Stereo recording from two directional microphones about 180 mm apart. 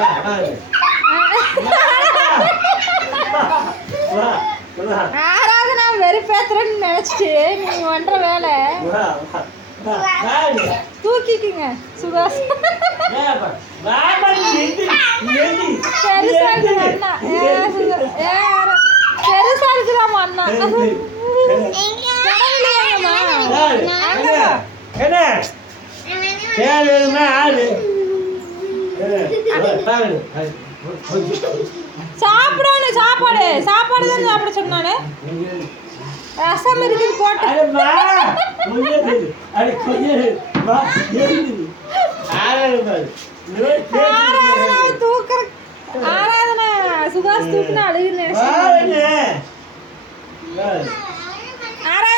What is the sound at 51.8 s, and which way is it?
Children playing, 20° right (ahead or behind).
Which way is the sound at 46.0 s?
15° right (ahead or behind).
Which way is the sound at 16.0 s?
15° right (ahead or behind).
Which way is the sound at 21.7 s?
25° right (ahead or behind).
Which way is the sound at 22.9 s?
35° right (ahead or behind).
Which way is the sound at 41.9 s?
20° right (ahead or behind).